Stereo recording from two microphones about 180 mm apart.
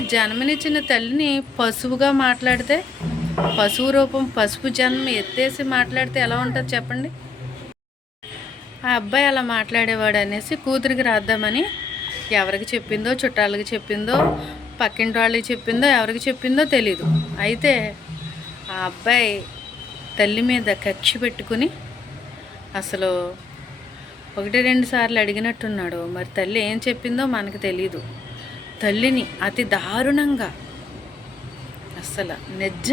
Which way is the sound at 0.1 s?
Centre (ahead or behind).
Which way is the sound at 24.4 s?
Centre (ahead or behind).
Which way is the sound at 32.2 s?
Centre (ahead or behind).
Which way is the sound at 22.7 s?
Centre (ahead or behind).